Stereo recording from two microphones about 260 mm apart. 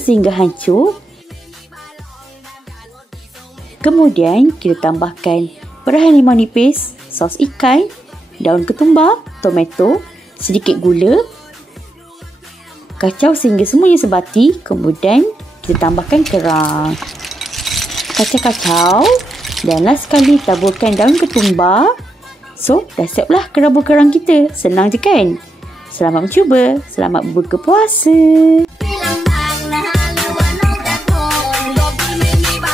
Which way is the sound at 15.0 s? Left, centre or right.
Centre.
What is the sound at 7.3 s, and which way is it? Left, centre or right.
Speech, centre.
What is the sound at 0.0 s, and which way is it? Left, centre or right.
Speech, centre.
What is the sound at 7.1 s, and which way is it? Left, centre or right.
Music, left.